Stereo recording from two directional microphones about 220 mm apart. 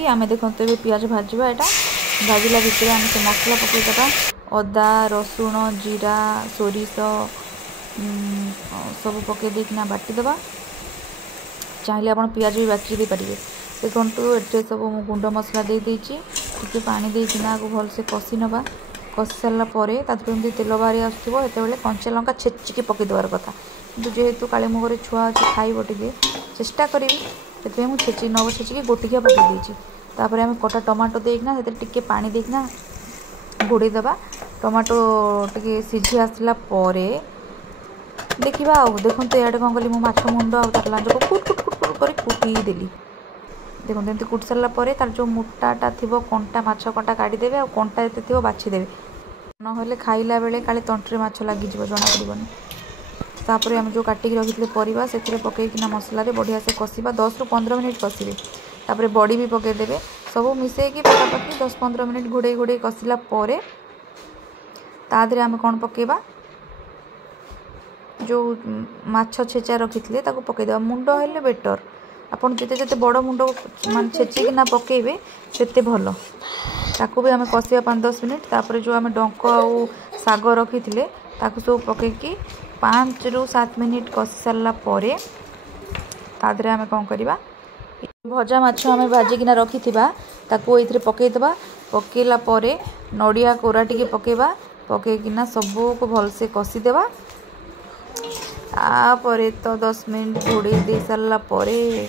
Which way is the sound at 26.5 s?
15° right (ahead or behind).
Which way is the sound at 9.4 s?
20° right (ahead or behind).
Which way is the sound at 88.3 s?
20° right (ahead or behind).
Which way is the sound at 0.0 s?
25° right (ahead or behind).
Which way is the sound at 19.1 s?
15° right (ahead or behind).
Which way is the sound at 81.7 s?
10° right (ahead or behind).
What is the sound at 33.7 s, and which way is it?
Speech, 10° right (ahead or behind).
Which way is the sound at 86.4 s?
10° right (ahead or behind).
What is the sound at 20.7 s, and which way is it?
Speech, 15° right (ahead or behind).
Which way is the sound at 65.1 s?
15° right (ahead or behind).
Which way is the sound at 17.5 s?
20° right (ahead or behind).